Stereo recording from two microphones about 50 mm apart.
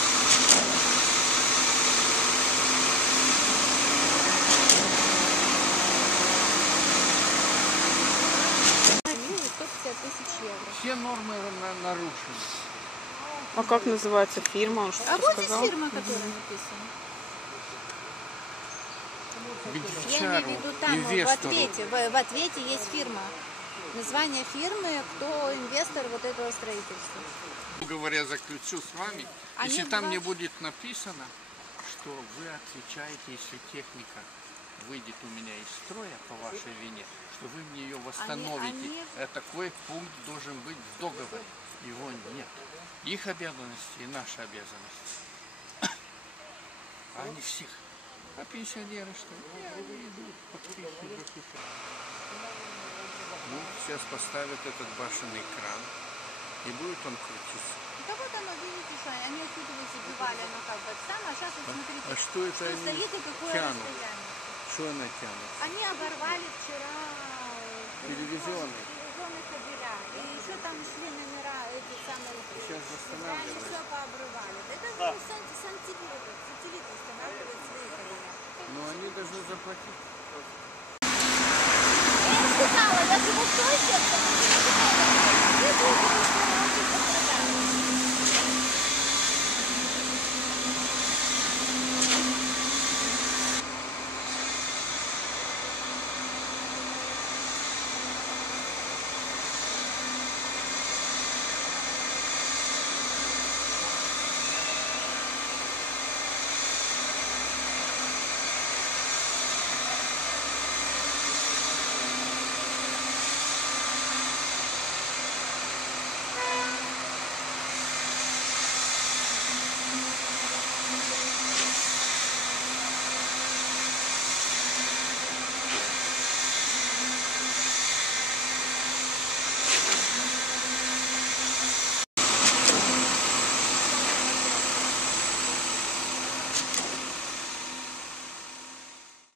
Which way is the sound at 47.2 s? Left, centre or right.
Centre.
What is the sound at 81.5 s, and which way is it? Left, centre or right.
Vehicle, left.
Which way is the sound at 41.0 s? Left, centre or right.
Centre.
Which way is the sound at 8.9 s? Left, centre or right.
Left.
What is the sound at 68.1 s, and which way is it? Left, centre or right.
Speech, left.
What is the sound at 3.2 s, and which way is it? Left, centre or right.
Vacuum cleaner, centre.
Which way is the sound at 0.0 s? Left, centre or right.
Left.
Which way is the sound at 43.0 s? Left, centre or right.
Centre.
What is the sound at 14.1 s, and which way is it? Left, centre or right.
Speech, centre.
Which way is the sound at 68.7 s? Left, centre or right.
Left.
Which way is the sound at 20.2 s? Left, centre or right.
Left.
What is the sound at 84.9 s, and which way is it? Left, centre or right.
Vehicle, left.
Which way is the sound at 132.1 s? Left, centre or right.
Left.